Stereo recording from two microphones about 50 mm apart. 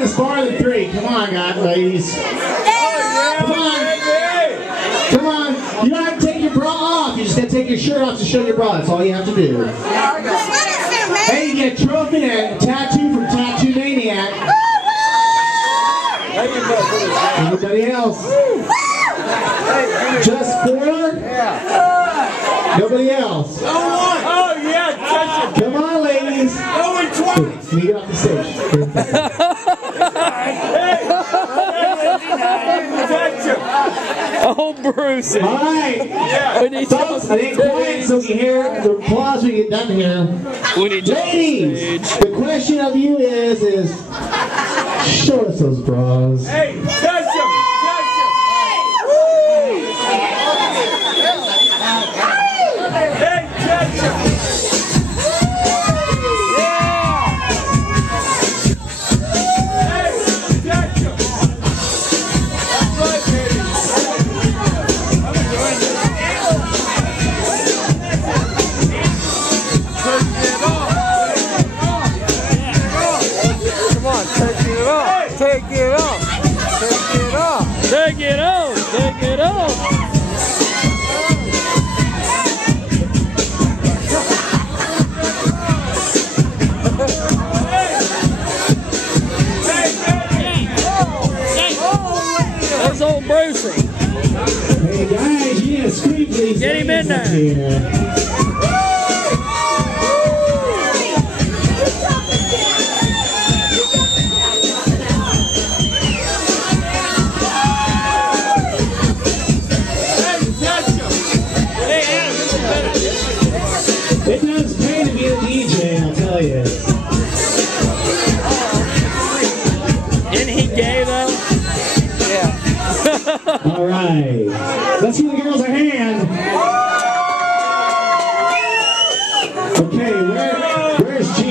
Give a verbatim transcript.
It's farther than three. Come on, guys, ladies. Come on. Come on. You don't have to take your bra off. You just got to take your shirt off to show your bra. That's all you have to do. Hey, you get a trophy and a tattoo from Tattoo Maniac. Anybody else? Just four? Nobody else? Oh, yeah. Come on, ladies. Going twice. Can you get off the stage? Oh, Bruce. All right. Yeah. Folks, I think quiet so we can hear the applause when we get done here. We need ladies, the question of you is, is show us those bras. Hey, touch them. Touch them. Hey, touch them. Take it off. Take it off. Take it off. Take it off. That's old Brucey. Hey guys, you need to scream please. Get him in there. It does pay to be a D J, I'll tell you. Isn't he gay, though? Yeah. All right. Let's give the girls a hand. Okay, where, where's G?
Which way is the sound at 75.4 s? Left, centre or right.
Left.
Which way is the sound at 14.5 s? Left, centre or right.
Centre.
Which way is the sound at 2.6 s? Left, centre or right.
Centre.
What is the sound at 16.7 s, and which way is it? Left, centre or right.
Speech, centre.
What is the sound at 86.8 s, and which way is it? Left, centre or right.
Music, left.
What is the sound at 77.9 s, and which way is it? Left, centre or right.
Music, centre.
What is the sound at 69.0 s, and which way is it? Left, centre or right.
Music, centre.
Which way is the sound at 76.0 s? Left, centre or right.
Left.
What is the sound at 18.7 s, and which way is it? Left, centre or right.
Crowd, centre.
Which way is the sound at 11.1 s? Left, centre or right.
Centre.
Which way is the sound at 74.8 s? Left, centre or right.
Left.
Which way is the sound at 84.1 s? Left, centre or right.
Right.